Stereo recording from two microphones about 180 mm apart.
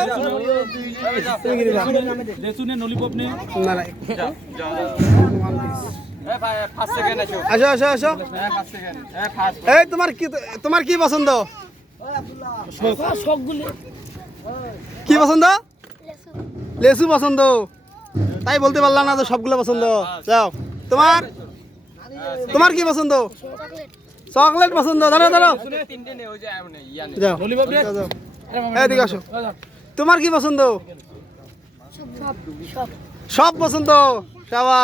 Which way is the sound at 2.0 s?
35° right (ahead or behind).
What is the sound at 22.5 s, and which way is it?
A man's voice, 5° left (ahead or behind).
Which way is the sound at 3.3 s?
5° right (ahead or behind).